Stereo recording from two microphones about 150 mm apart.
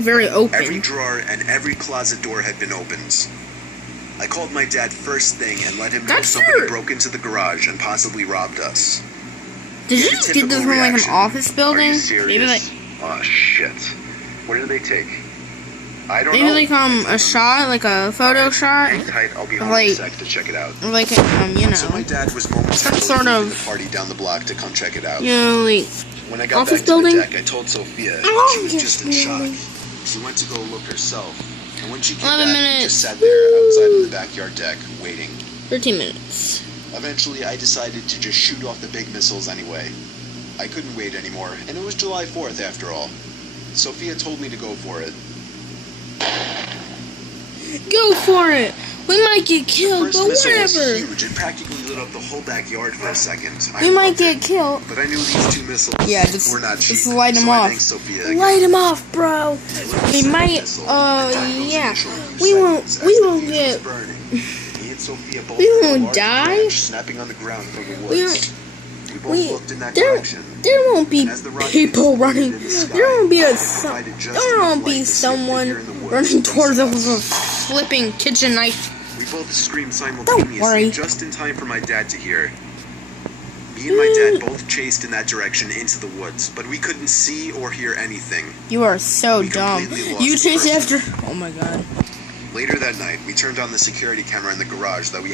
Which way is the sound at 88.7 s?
35° left (ahead or behind).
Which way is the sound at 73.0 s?
15° left (ahead or behind).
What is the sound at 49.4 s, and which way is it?
A woman's voice, 40° left (ahead or behind).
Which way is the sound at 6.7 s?
5° right (ahead or behind).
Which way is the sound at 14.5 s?
25° right (ahead or behind).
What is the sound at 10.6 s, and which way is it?
Speech, 10° left (ahead or behind).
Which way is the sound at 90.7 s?
30° left (ahead or behind).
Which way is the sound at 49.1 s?
25° left (ahead or behind).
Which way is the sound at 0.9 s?
15° right (ahead or behind).